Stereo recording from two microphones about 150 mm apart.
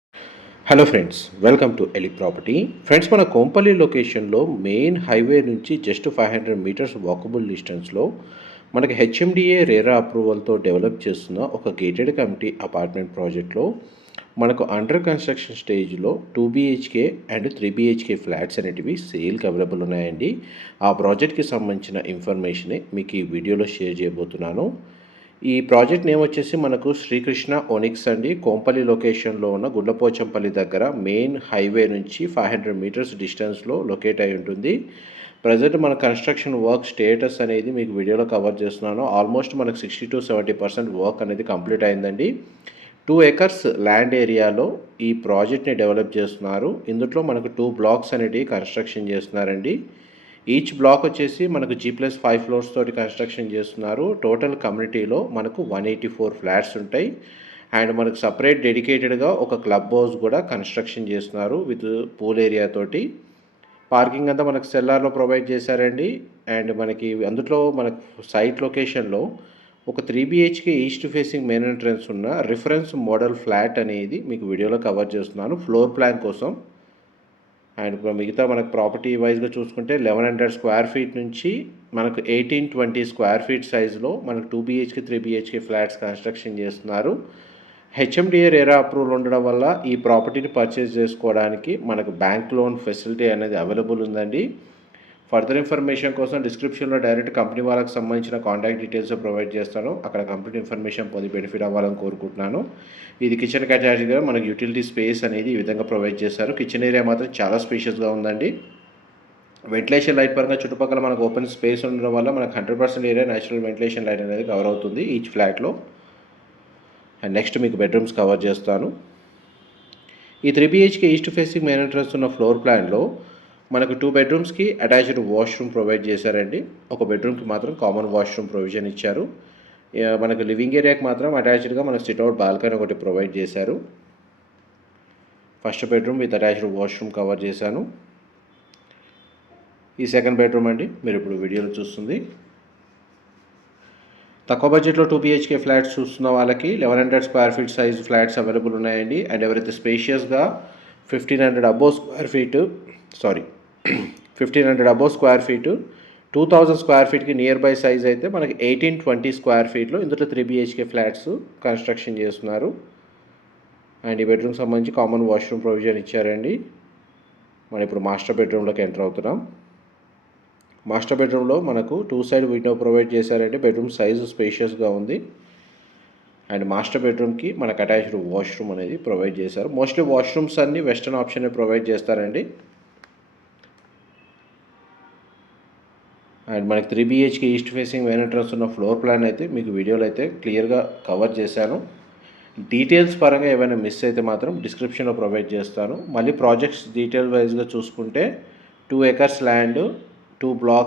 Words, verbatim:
Hello friends, welcome to ఎలి property. Friends, మన కోంపల్లి లొకేషన్లో మెయిన్ హైవే నుంచి just five hundred metres walkable డిస్టెన్స్లో మనకి హెచ్ఎండిఏ రేరా అప్రూవల్తో డెవలప్ చేస్తున్న ఒక గేటెడ్ కమ్యూనిటీ అపార్ట్మెంట్ ప్రాజెక్ట్లో మనకు అండర్ కన్స్ట్రక్షన్ స్టేజ్లో two BHK and three BHK flats అనేటివి సేల్కి అవైలబుల్ ఉన్నాయండి. ఆ ప్రాజెక్ట్కి సంబంధించిన ఇన్ఫర్మేషనే మీకు ఈ వీడియోలో షేర్ చేయబోతున్నాను. ఈ ప్రాజెక్ట్ నేమ్ వచ్చేసి మనకు శ్రీకృష్ణ ఓనిక్స్ అండి. కోంపల్లి లొకేషన్లో ఉన్న గుండ్లపోచంపల్లి దగ్గర మెయిన్ హైవే నుంచి ఫైవ్ హండ్రెడ్ మీటర్స్ డిస్టెన్స్లో లొకేట్ అయి ఉంటుంది. ప్రజెంట్ మన కన్స్ట్రక్షన్ వర్క్ స్టేటస్ అనేది మీకు వీడియోలో కవర్ చేస్తున్నాను. ఆల్మోస్ట్ మనకు sixty to seventy percent work అనేది కంప్లీట్ అయిందండి. టూ ఎకర్స్ ల్యాండ్ ఏరియాలో ఈ ప్రాజెక్ట్ని డెవలప్ చేస్తున్నారు. ఇందులో మనకు టూ బ్లాక్స్ అనేటివి కన్స్ట్రక్షన్ చేస్తున్నారండి. ఈచ్ బ్లాక్ వచ్చేసి మనకు జీ ప్లస్ ఫైవ్ ఫ్లోర్స్ తోటి కన్స్ట్రక్షన్ చేస్తున్నారు. టోటల్ కమ్యూనిటీలో మనకు వన్ ఎయిటీ ఫోర్ ఫ్లాట్స్ ఉంటాయి. అండ్ మనకు సపరేట్ డెడికేటెడ్గా ఒక క్లబ్ హౌస్ కూడా కన్స్ట్రక్షన్ చేస్తున్నారు విత్ పూల్ ఏరియా తోటి. పార్కింగ్ అంతా మనకు సెల్లార్లో ప్రొవైడ్ చేశారండి. అండ్ మనకి అందులో మనకు సైట్ లొకేషన్లో ఒక three BHK east facing main entrance ఉన్న రిఫరెన్స్ మోడల్ ఫ్లాట్ అనేది మీకు వీడియోలో కవర్ చేస్తున్నాను ఫ్లోర్ ప్లాన్ కోసం. అండ్ మిగతా మనకు ప్రాపర్టీ వైజ్గా చూసుకుంటే లెవెన్ హండ్రెడ్ స్క్వేర్ ఫీట్ నుంచి మనకు ఎయిటీన్ ట్వంటీ స్క్వేర్ ఫీట్ సైజులో మనకు two BHK three BHK flats construction చేస్తున్నారు. హెచ్ఎండిఏ రేరా అప్రూవల్ ఉండడం వల్ల ఈ ప్రాపర్టీని పర్చేస్ చేసుకోవడానికి మనకు బ్యాంక్ లోన్ ఫెసిలిటీ అనేది అవైలబుల్ ఉందండి. ఫర్దర్ ఇన్ఫర్మేషన్ కోసం డిస్క్రిప్షన్లో డైరెక్ట్ కంపెనీ వాళ్ళకి సంబంధించిన కాంటాక్ట్ డీటెయిల్స్ ప్రొవైడ్ చేస్తాను. అక్కడ కంప్లీట్ ఇన్ఫర్మేషన్ పొంది బెనిఫిట్ అవ్వాలని కోరుకుంటున్నాను. ఇది కిచెన్కి అటాచ్డ్గా మనకు యూటిలిటీ స్పేస్ అనేది ఈ విధంగా ప్రొవైడ్ చేశారు. కిచెన్ ఏరియా మాత్రం చాలా స్పేషియస్గా ఉందండి. వెంటిలేషన్ లైట్ పరంగా చుట్టుపక్కల మనకు ఓపెన్ స్పేస్ ఉండడం వల్ల మనకు hundred percent area natural ventilation light అనేది కవర్ అవుతుంది ఈచ్ ఫ్లాట్లో. అండ్ నెక్స్ట్ మీకు బెడ్రూమ్స్ కవర్ చేస్తాను. ఈ three BHK east facing main entrance ఉన్న ఫ్లోర్ ప్లాన్లో మనకు టూ బెడ్రూమ్స్కి అటాచ్డ్ వాష్రూమ్ ప్రొవైడ్ చేశారండి. ఒక బెడ్రూమ్కి మాత్రం కామన్ వాష్రూమ్ ప్రొవిజన్ ఇచ్చారు. మనకు లివింగ్ ఏరియాకి మాత్రం అటాచ్డ్గా మనకు సిట్అవుట్ బాల్కనీ ఒకటి ప్రొవైడ్ చేశారు. First bedroom with attached washroom cover చేశాను. ఈ సెకండ్ బెడ్రూమ్ అండి మీరు ఇప్పుడు వీడియోలో చూస్తుంది. తక్కువ బడ్జెట్లో టూ బీహెచ్కే ఫ్లాట్స్ చూస్తున్న వాళ్ళకి eleven hundred square feet size flats available ఉన్నాయండి. అండ్ ఎవరైతే స్పేషియస్గా fifteen hundred above square feet sorry fifteen hundred above square feet two thousand square ఫీట్కి near by size అయితే మనకి ఎయిటీన్ ట్వంటీ స్క్వేర్ ఫీట్లో ఇందులో three BHK flats construction చేస్తున్నారు. And ఈ bedroom సంబంధించి common washroom provision ఇచ్చారండి. మనం ఇప్పుడు మాస్టర్ బెడ్రూమ్లోకి ఎంటర్ అవుతున్నాం. మాస్టర్ బెడ్రూమ్లో మనకు టూ సైడ్ విండో ప్రొవైడ్ చేశారండి. బెడ్రూమ్ సైజు స్పేషియస్గా ఉంది. అండ్ మాస్టర్ బెడ్రూమ్కి మనకు అటాచ్డ్ వాష్రూమ్ అనేది ప్రొవైడ్ చేశారు. మోస్ట్లీ వాష్రూమ్స్ అన్నీ వెస్టర్న్ ఆప్షన్ ప్రొవైడ్ చేస్తారండి. అండ్ మనకి three BHK east facing main entrance ఉన్న ఫ్లోర్ ప్లాన్ అయితే మీకు వీడియోలో అయితే క్లియర్గా కవర్ చేశాను. డీటెయిల్స్ పరంగా ఏమైనా మిస్ అయితే మాత్రం డిస్క్రిప్షన్లో ప్రొవైడ్ చేస్తాను. మళ్ళీ ప్రాజెక్ట్స్ డీటెయిల్ వైజ్గా చూసుకుంటే two acres land, two black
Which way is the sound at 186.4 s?
45° right (ahead or behind).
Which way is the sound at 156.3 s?
45° right (ahead or behind).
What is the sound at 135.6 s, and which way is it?
A man's voice, 50° right (ahead or behind).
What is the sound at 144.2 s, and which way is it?
A man's voice, 45° right (ahead or behind).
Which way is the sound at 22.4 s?
45° right (ahead or behind).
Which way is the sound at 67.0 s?
50° right (ahead or behind).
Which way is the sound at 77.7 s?
50° right (ahead or behind).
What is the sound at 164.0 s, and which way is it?
Speech, 50° right (ahead or behind).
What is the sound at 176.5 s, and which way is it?
Speech, 50° right (ahead or behind).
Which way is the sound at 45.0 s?
45° right (ahead or behind).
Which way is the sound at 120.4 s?
50° right (ahead or behind).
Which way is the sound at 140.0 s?
50° right (ahead or behind).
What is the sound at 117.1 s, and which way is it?
A man's voice, 50° right (ahead or behind).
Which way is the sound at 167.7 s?
45° right (ahead or behind).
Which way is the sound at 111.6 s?
50° right (ahead or behind).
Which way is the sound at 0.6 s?
45° right (ahead or behind).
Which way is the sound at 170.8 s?
45° right (ahead or behind).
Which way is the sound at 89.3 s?
50° right (ahead or behind).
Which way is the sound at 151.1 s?
40° right (ahead or behind).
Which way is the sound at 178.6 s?
50° right (ahead or behind).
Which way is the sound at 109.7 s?
55° right (ahead or behind).